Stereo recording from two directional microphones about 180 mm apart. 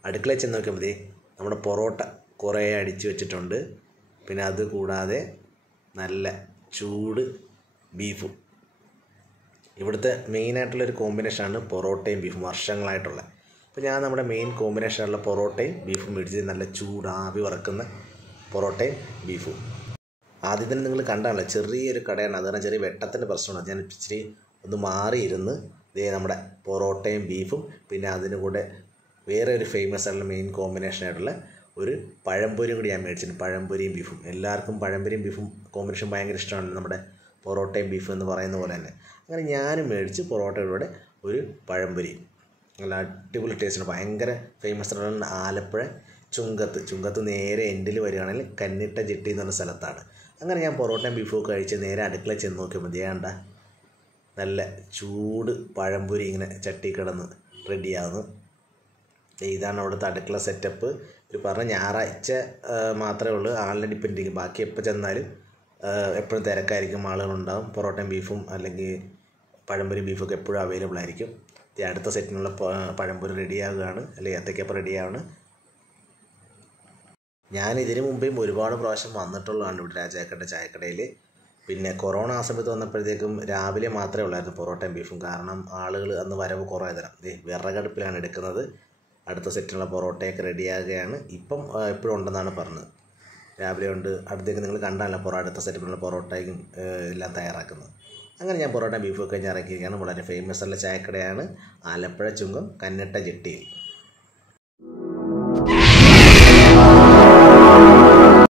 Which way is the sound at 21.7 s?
20° right (ahead or behind).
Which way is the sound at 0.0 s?
15° right (ahead or behind).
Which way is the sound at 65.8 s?
15° right (ahead or behind).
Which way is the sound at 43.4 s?
15° right (ahead or behind).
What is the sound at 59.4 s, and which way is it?
Speech, 15° right (ahead or behind).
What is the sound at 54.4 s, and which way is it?
Speech, 15° right (ahead or behind).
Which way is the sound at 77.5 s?
20° right (ahead or behind).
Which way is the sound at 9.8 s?
15° right (ahead or behind).